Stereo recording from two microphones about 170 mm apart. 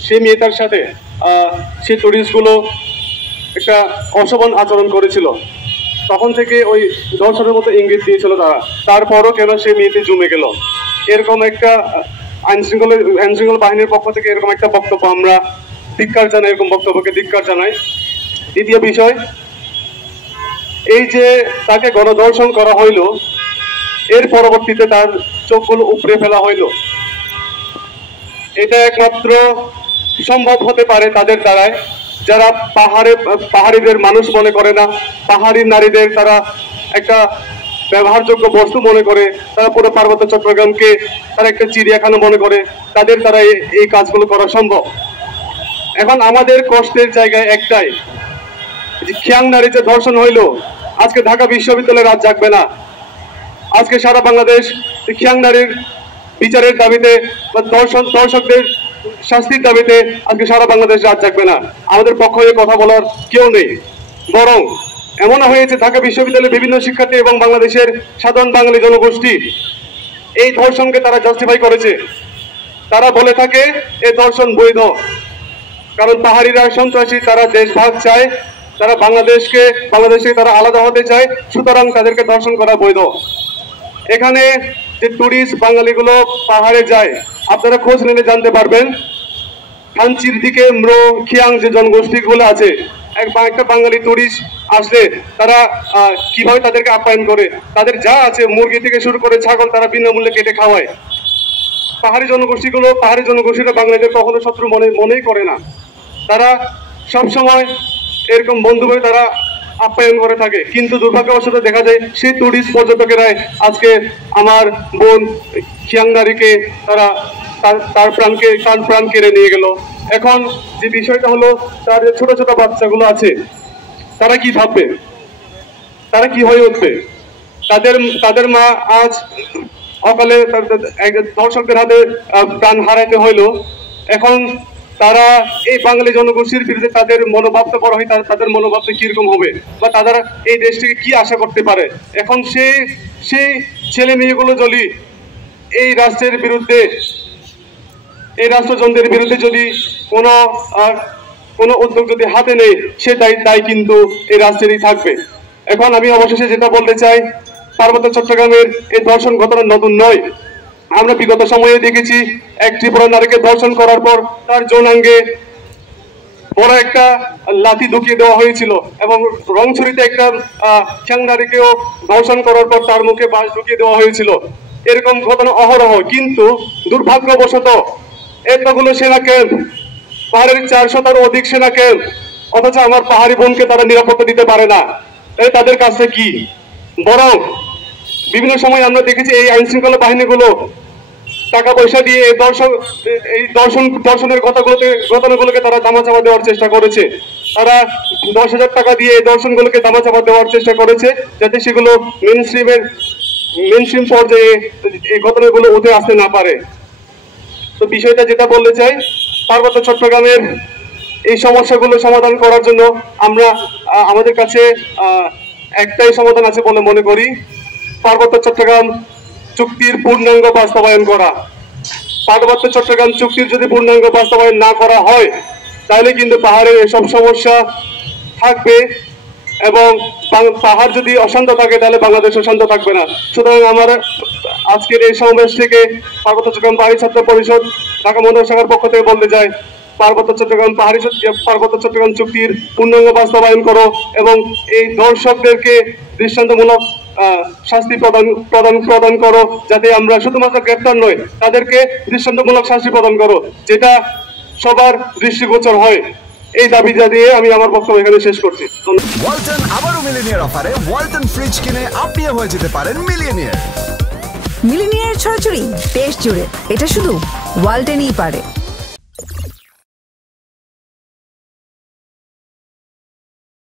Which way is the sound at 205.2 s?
50° left (ahead or behind).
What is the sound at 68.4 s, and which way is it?
A man's voice, 65° left (ahead or behind).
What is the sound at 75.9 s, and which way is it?
A man's voice, 65° left (ahead or behind).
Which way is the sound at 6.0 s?
60° left (ahead or behind).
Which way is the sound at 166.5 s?
65° left (ahead or behind).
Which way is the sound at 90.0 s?
80° left.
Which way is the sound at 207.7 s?
60° left (ahead or behind).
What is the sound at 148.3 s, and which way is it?
Speech, 60° left (ahead or behind).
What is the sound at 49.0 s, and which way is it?
A man's voice, 70° left (ahead or behind).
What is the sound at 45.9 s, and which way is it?
A man's voice, 60° left (ahead or behind).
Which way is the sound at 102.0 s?
70° left (ahead or behind).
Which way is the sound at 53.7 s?
75° left (ahead or behind).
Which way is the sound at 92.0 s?
80° left.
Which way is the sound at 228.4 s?
55° left (ahead or behind).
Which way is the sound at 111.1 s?
65° left (ahead or behind).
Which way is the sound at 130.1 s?
65° left (ahead or behind).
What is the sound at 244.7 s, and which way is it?
Speech, 55° left (ahead or behind).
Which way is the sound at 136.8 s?
55° left (ahead or behind).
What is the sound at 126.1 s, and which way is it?
A man's voice, 70° left (ahead or behind).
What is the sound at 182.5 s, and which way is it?
A man's voice, 45° left (ahead or behind).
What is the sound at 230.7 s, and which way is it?
Speech, 65° left (ahead or behind).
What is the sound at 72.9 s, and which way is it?
A man's voice, 60° left (ahead or behind).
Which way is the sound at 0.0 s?
80° left.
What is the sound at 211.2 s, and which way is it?
A man's voice, 65° left (ahead or behind).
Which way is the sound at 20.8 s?
65° left (ahead or behind).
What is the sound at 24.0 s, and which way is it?
A man's voice, 60° left (ahead or behind).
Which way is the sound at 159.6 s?
60° left (ahead or behind).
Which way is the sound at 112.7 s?
55° left (ahead or behind).